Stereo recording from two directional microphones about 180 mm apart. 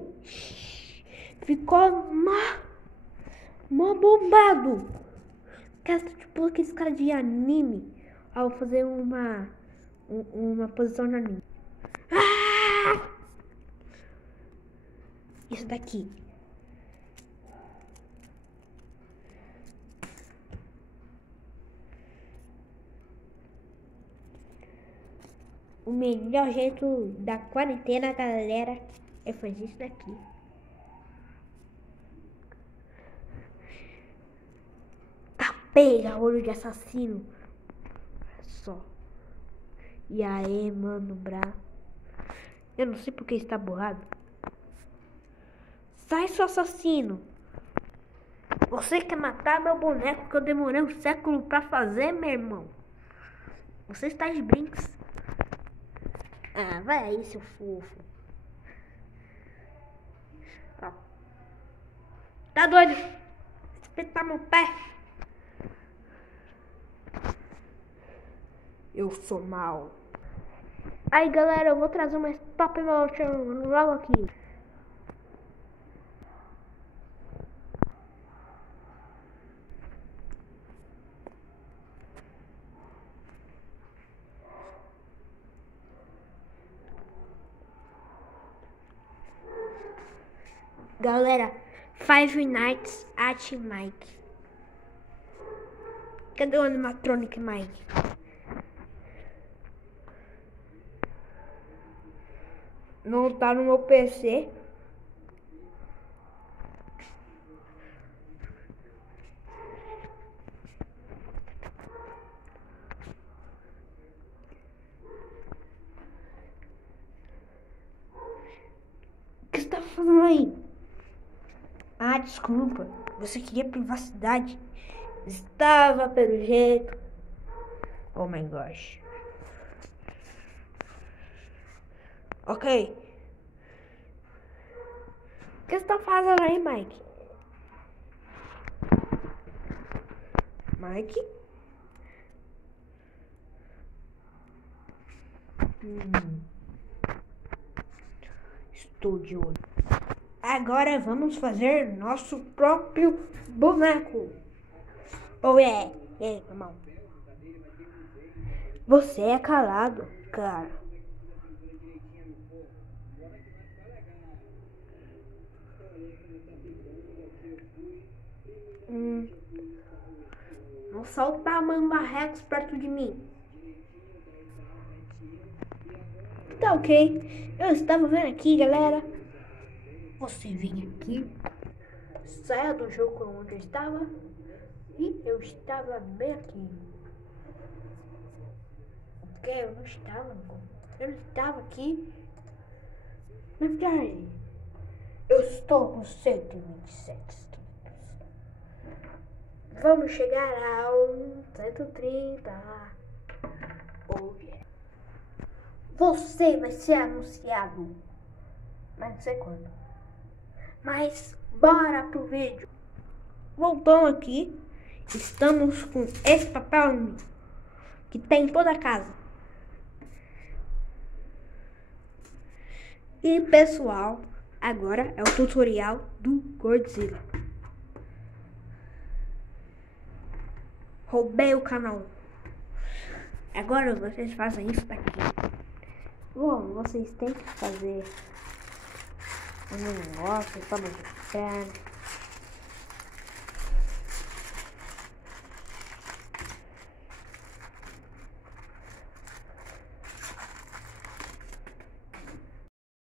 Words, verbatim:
Ficou mó, mó bombado. Tipo aqueles caras de anime. Ah, vou fazer uma, um, uma posição de anime. Ah! Isso daqui. O melhor jeito da quarentena, galera, é fazer isso daqui. Pega olho de assassino. Só. E aí, mano, bra. Eu não sei porque está borrado. Sai, seu assassino. Você quer matar meu boneco que eu demorei um século pra fazer, meu irmão? Você está de brinks. Ah, vai aí, seu fofo. Ó. Tá doido? Espetar meu pé. Eu sou mal. Aí, galera, eu vou trazer uma stop motion logo aqui. Galera, Five Nights at Mike. Cadê o animatronic Mike? Não tá no meu P C. O que você tá fazendo aí? Ah, desculpa. Você queria privacidade. Estava pelo jeito. Oh my gosh. Ok. O que você tá fazendo aí, Mike? Mike? Hum. Estou de olho. Agora vamos fazer nosso próprio boneco. Oh é, e aí, irmão? Você é calado, cara. Hum. Não solta a Mamba Rex perto de mim. Tá ok. Eu estava vendo aqui, galera. Você vem aqui. Saia do jogo onde eu estava. E eu estava bem aqui. O que? Eu não estava. Eu não estava aqui. Na verdade, eu estou com cento e vinte e sete. Vamos chegar ao cento e trinta. Oh, yeah. Você vai ser anunciado. Mas não sei quando. Mas bora pro vídeo. Voltando aqui. Estamos com esse papel que tem em toda a casa. E pessoal, agora é o tutorial do Godzilla. Roubei o canal. Agora vocês fazem isso daqui. Bom, vocês têm que fazer um negócio, toma de perna.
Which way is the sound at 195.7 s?
25° left (ahead or behind).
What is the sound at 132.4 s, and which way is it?
A woman's voice, 5° left (ahead or behind).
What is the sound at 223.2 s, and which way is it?
A woman's voice, 10° right (ahead or behind).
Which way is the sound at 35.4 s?
Centre (ahead or behind).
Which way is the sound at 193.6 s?
35° left (ahead or behind).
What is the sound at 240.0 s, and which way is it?
Speech, 10° right (ahead or behind).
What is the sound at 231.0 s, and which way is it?
Speech, 10° right (ahead or behind).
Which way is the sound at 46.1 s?
5° right (ahead or behind).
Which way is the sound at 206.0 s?
20° left (ahead or behind).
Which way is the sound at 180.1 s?
5° left (ahead or behind).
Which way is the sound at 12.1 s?
5° left (ahead or behind).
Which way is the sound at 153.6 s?
15° right (ahead or behind).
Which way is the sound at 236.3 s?
10° right (ahead or behind).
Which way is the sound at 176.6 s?
5° left (ahead or behind).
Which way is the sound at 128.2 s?
5° left (ahead or behind).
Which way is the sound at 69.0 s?
25° right (ahead or behind).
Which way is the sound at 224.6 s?
5° right (ahead or behind).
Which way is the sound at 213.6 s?
Centre (ahead or behind).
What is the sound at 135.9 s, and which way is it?
A woman's voice, centre (ahead or behind).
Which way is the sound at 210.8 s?
20° left (ahead or behind).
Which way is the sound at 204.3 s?
15° left (ahead or behind).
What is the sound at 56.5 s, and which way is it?
A woman's voice, 30° right (ahead or behind).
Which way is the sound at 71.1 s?
5° right (ahead or behind).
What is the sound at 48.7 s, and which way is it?
A woman's voice, centre (ahead or behind).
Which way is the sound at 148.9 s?
5° right (ahead or behind).